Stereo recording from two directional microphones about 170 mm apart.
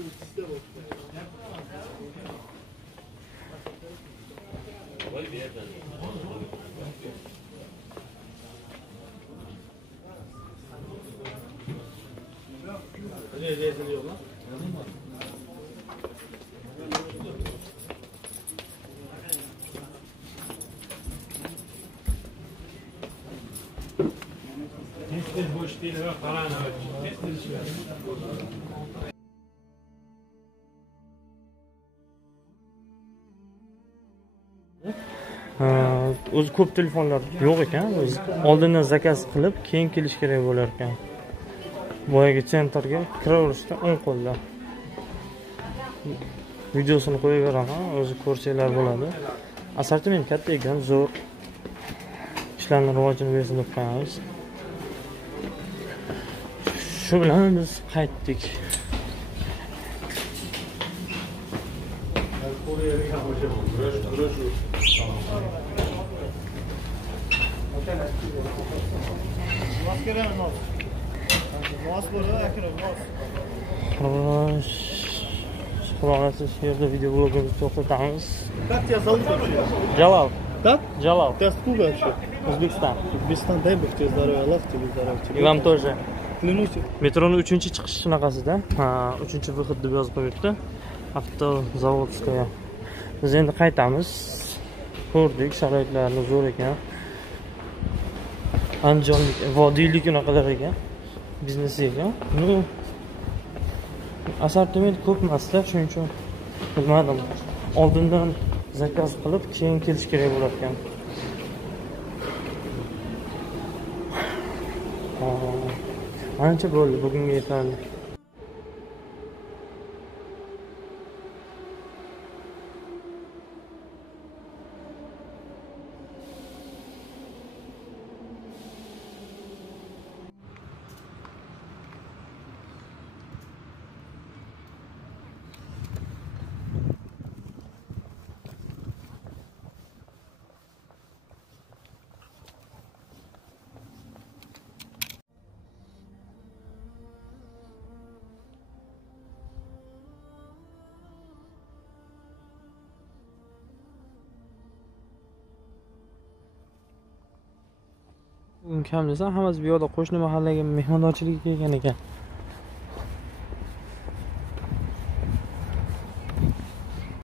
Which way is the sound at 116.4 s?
15° right (ahead or behind).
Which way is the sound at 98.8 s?
25° right (ahead or behind).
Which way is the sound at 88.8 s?
10° right (ahead or behind).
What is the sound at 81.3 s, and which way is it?
Speech, 45° right (ahead or behind).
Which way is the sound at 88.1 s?
25° right (ahead or behind).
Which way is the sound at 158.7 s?
Centre (ahead or behind).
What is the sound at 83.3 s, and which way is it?
Speech, 50° right (ahead or behind).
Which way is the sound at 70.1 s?
55° right (ahead or behind).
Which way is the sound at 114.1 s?
10° right (ahead or behind).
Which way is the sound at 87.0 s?
Centre (ahead or behind).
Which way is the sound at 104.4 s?
30° right (ahead or behind).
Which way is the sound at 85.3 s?
5° right (ahead or behind).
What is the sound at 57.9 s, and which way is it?
Speech, centre (ahead or behind).